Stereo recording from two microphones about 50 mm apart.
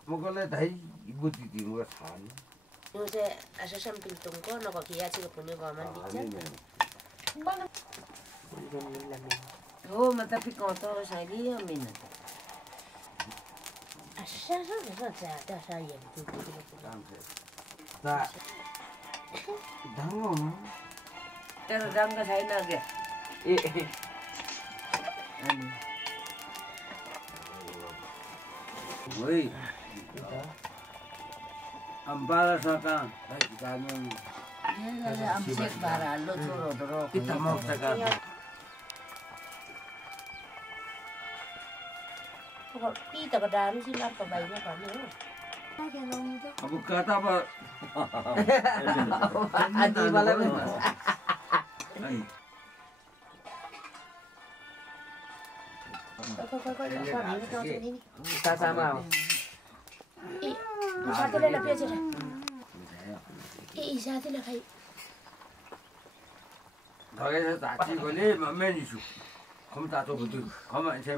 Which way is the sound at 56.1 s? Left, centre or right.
Left.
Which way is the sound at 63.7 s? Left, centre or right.
Centre.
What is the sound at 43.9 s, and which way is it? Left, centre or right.
Speech, left.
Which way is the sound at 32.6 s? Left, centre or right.
Left.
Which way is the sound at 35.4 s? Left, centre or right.
Centre.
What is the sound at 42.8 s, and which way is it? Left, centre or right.
Speech, left.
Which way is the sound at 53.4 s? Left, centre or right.
Left.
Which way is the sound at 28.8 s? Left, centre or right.
Left.